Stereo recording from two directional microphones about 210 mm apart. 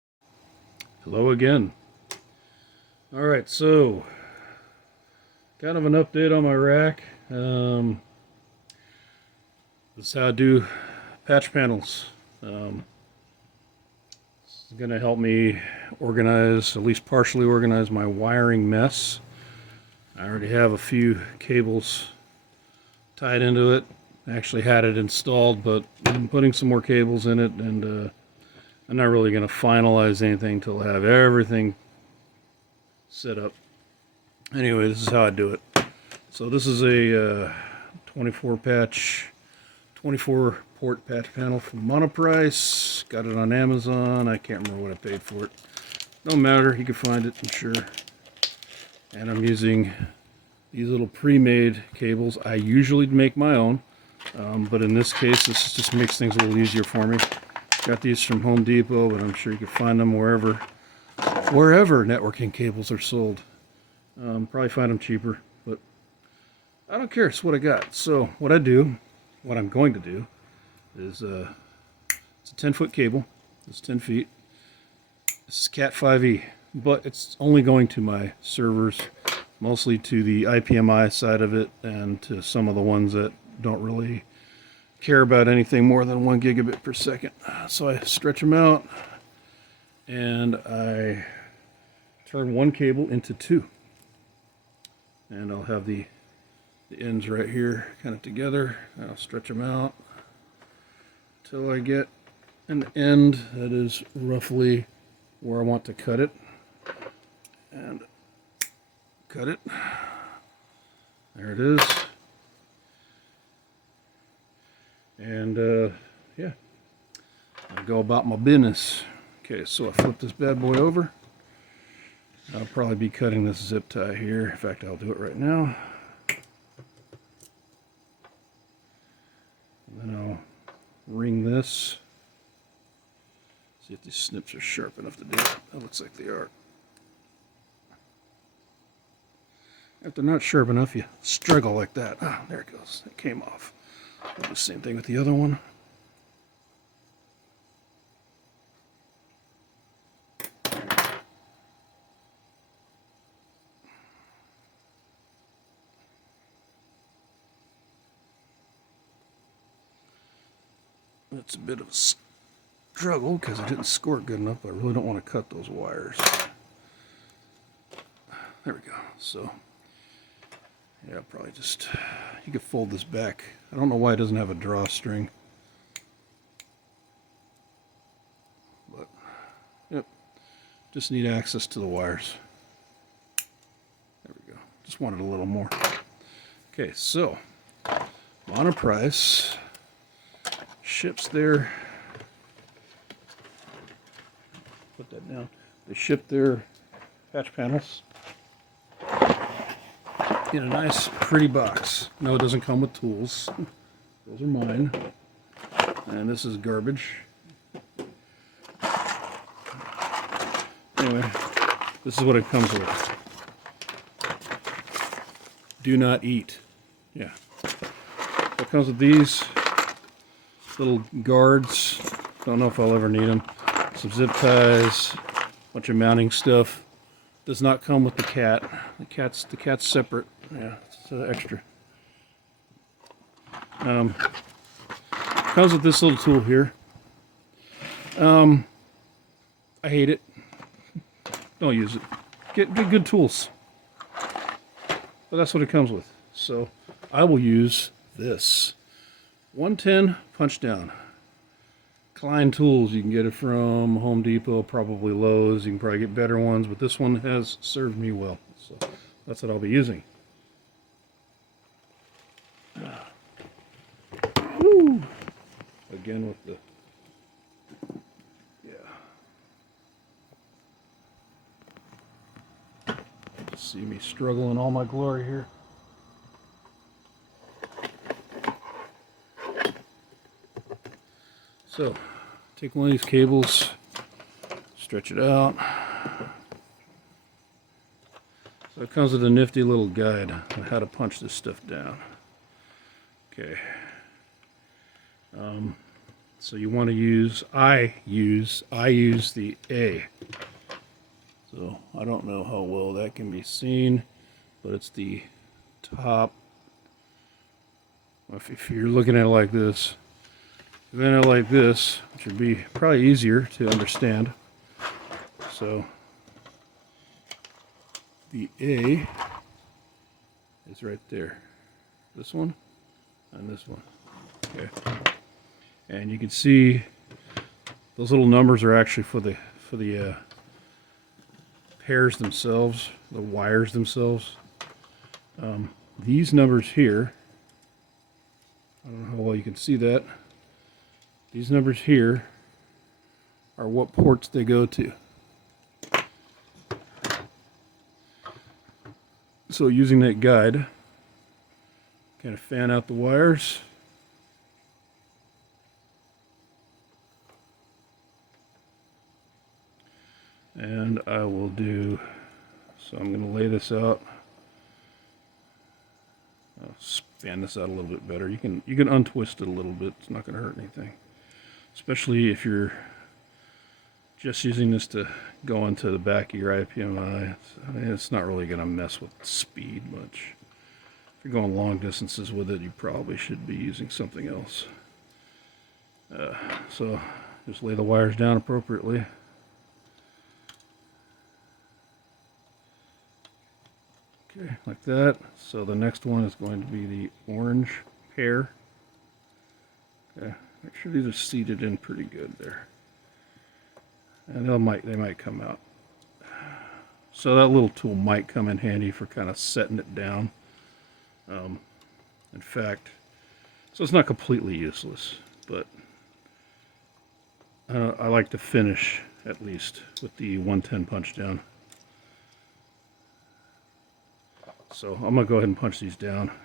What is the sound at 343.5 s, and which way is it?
Speech, 50° right (ahead or behind).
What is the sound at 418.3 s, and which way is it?
Speech, 70° right (ahead or behind).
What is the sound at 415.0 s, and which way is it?
Speech, 70° right (ahead or behind).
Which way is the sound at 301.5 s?
50° right (ahead or behind).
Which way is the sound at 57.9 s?
55° right (ahead or behind).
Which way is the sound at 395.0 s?
50° right (ahead or behind).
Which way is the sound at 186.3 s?
55° right (ahead or behind).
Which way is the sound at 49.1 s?
60° right (ahead or behind).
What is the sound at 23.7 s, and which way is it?
Speech, 55° right (ahead or behind).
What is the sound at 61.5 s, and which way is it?
Speech, 55° right (ahead or behind).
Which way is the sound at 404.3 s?
55° right (ahead or behind).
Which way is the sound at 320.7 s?
50° right (ahead or behind).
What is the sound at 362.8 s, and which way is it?
Speech, 75° right (ahead or behind).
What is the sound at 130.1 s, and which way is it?
Speech, 55° right (ahead or behind).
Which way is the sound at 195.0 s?
35° right (ahead or behind).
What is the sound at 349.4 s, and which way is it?
Speech, 55° right (ahead or behind).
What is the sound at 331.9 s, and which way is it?
Speech, 55° right (ahead or behind).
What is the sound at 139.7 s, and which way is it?
Speech, 55° right (ahead or behind).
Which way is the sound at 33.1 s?
50° right (ahead or behind).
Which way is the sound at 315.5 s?
50° right (ahead or behind).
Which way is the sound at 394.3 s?
60° right (ahead or behind).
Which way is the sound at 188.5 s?
55° right (ahead or behind).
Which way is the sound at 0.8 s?
55° right (ahead or behind).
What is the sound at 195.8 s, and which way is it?
Speech, 10° right (ahead or behind).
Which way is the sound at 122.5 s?
55° right (ahead or behind).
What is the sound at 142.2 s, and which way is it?
Speech, 55° right (ahead or behind).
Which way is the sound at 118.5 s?
55° right (ahead or behind).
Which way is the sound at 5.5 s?
50° right (ahead or behind).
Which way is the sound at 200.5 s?
55° right (ahead or behind).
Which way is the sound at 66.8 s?
55° right (ahead or behind).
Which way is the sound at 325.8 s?
55° right (ahead or behind).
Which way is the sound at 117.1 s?
50° right (ahead or behind).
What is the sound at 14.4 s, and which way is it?
Speech, 50° right (ahead or behind).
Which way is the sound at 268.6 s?
10° right (ahead or behind).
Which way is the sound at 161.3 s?
55° right (ahead or behind).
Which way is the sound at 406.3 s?
60° right (ahead or behind).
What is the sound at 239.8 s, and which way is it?
Speech, 50° right (ahead or behind).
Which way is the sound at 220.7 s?
50° right (ahead or behind).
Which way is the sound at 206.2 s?
55° right (ahead or behind).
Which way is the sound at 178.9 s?
55° right (ahead or behind).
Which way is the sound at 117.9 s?
60° right (ahead or behind).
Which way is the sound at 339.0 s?
55° right (ahead or behind).